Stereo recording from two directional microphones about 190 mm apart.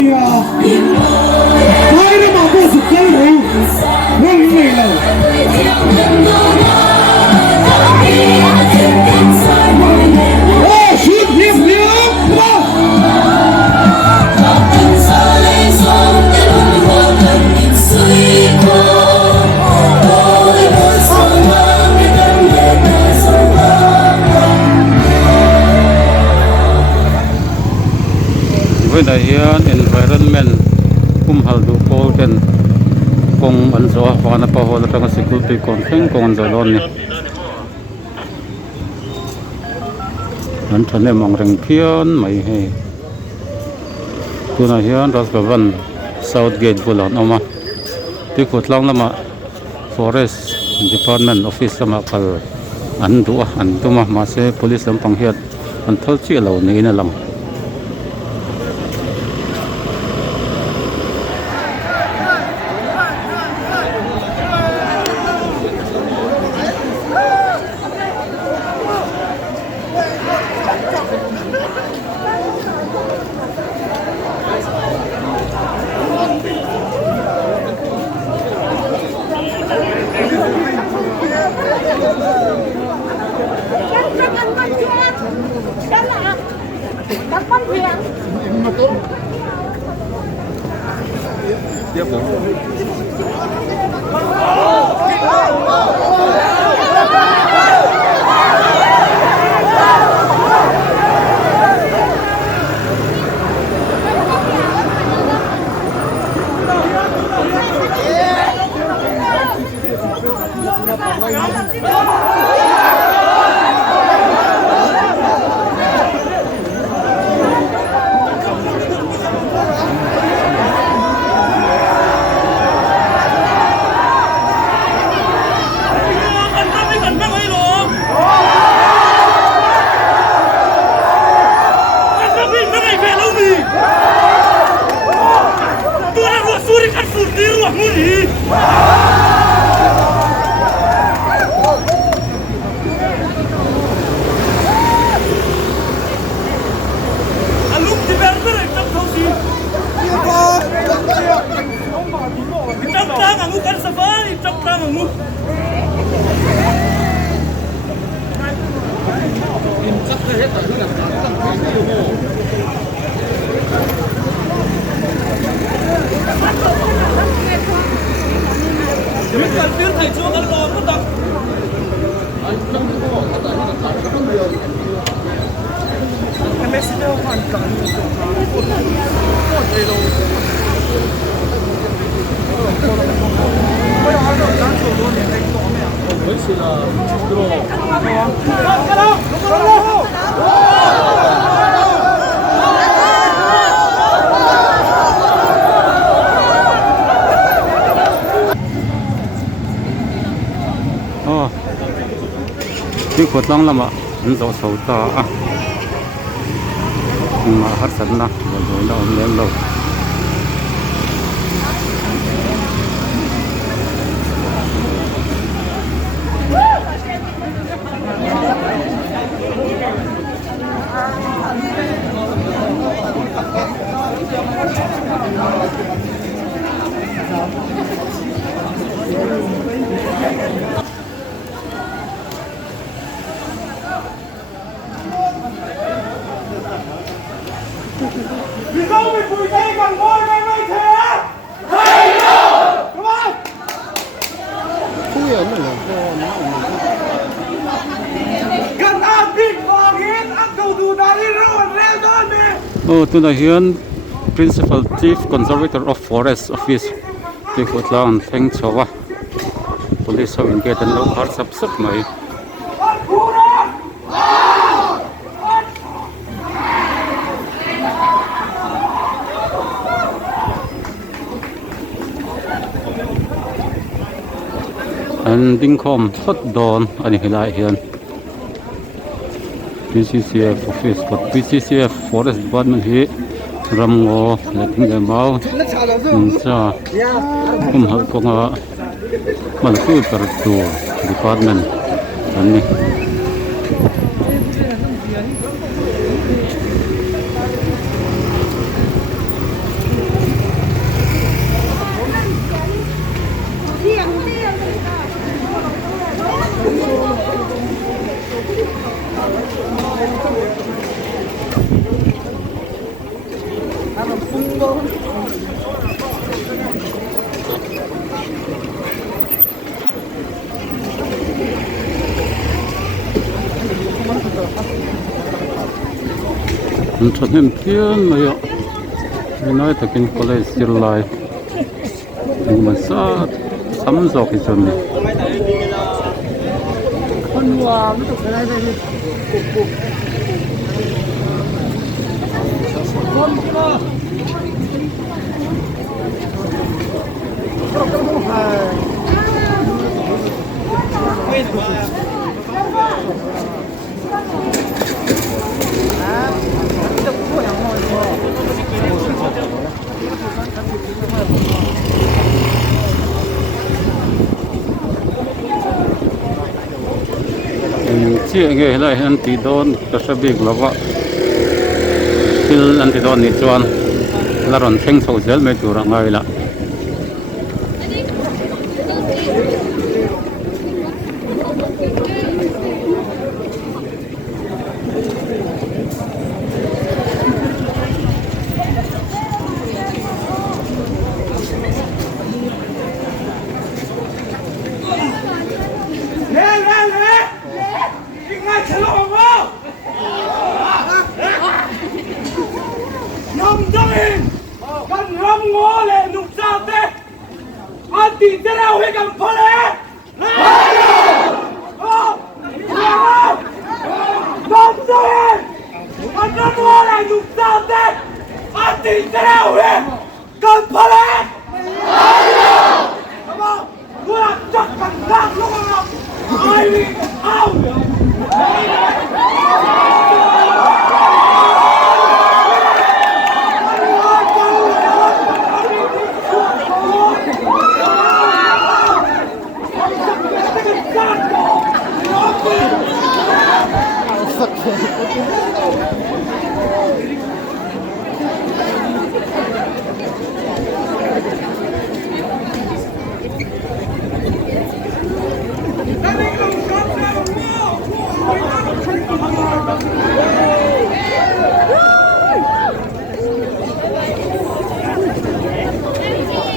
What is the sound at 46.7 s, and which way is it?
Speech, 5° right (ahead or behind).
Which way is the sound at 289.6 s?
5° right (ahead or behind).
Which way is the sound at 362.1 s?
45° left (ahead or behind).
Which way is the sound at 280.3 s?
5° left (ahead or behind).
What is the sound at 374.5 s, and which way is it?
Speech, centre (ahead or behind).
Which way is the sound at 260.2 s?
Centre (ahead or behind).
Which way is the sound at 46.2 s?
Centre (ahead or behind).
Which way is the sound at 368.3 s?
Centre (ahead or behind).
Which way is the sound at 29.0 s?
5° right (ahead or behind).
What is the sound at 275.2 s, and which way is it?
Speech, 5° left (ahead or behind).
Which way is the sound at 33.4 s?
Centre (ahead or behind).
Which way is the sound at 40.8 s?
10° right (ahead or behind).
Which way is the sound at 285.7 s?
60° right (ahead or behind).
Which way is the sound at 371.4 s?
10° left (ahead or behind).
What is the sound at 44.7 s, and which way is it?
Speech, 10° right (ahead or behind).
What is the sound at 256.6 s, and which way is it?
Speech, centre (ahead or behind).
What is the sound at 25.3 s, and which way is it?
Music, 35° left (ahead or behind).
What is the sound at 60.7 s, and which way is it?
Vehicle, 25° left (ahead or behind).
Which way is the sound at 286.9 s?
55° right (ahead or behind).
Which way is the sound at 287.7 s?
Centre (ahead or behind).